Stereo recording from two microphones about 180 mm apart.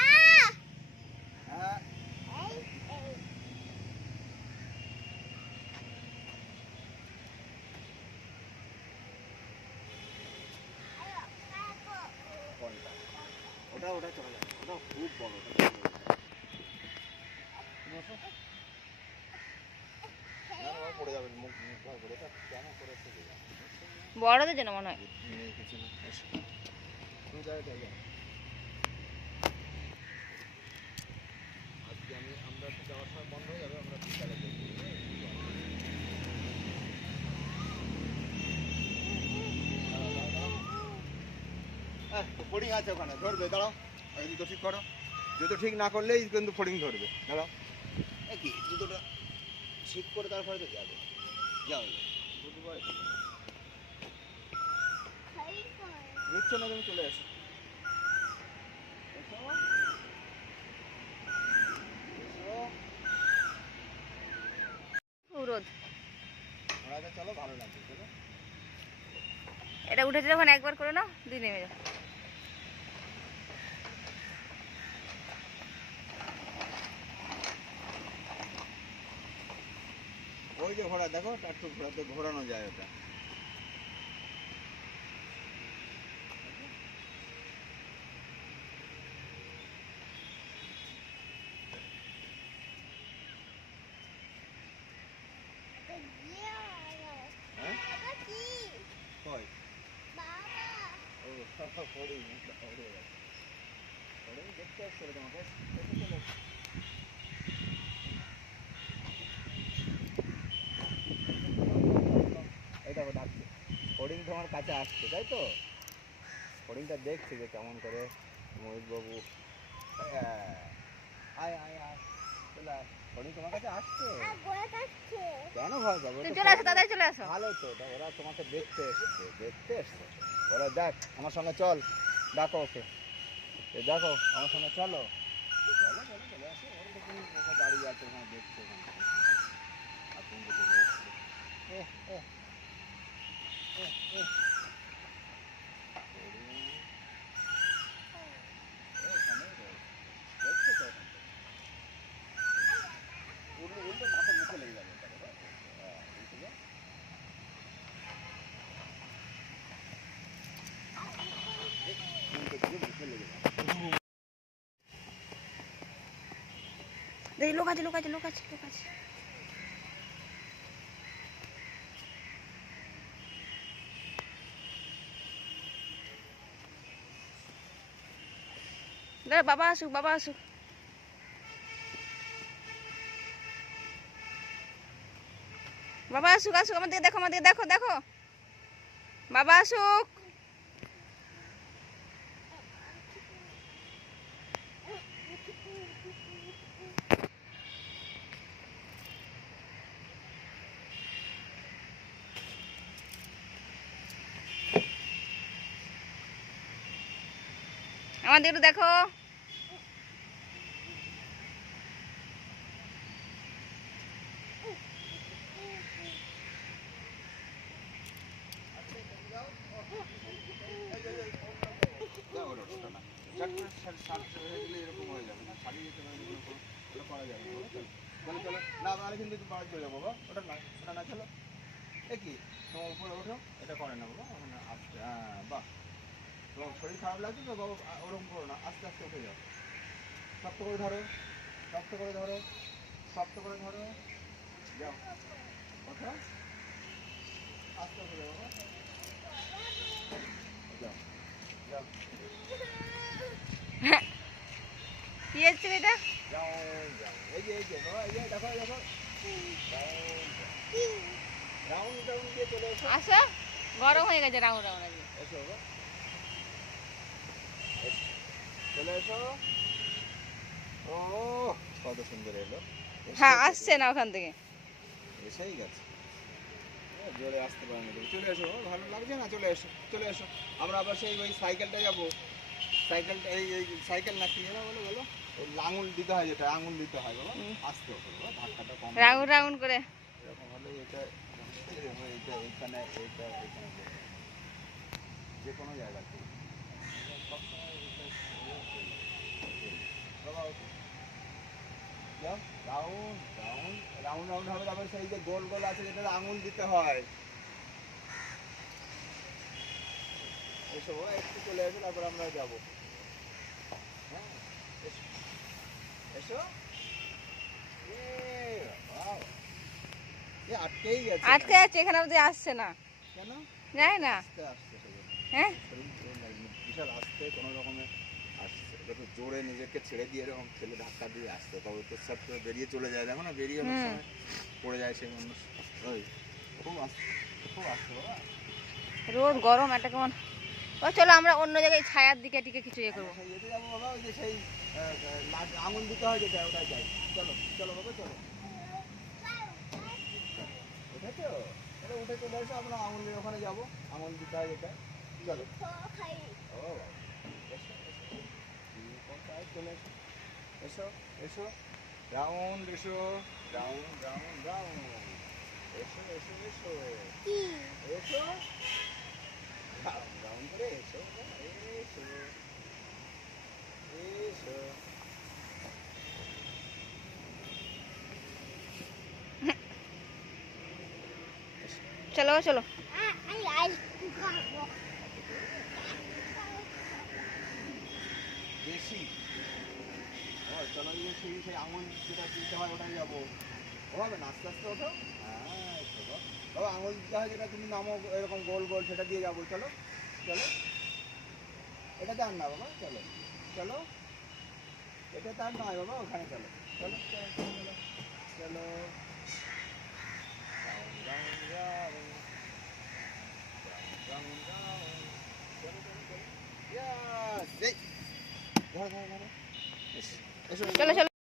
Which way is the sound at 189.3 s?
Centre (ahead or behind).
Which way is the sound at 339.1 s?
10° right (ahead or behind).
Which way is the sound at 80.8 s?
35° right (ahead or behind).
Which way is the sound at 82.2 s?
15° right (ahead or behind).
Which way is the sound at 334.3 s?
55° right (ahead or behind).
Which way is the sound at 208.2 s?
Centre (ahead or behind).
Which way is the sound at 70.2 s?
10° right (ahead or behind).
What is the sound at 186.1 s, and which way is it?
Speech, centre (ahead or behind).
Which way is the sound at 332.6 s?
55° right (ahead or behind).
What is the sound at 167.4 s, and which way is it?
Speech, 10° right (ahead or behind).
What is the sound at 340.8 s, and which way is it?
Speech, centre (ahead or behind).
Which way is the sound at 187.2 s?
Centre (ahead or behind).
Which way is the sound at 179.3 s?
5° right (ahead or behind).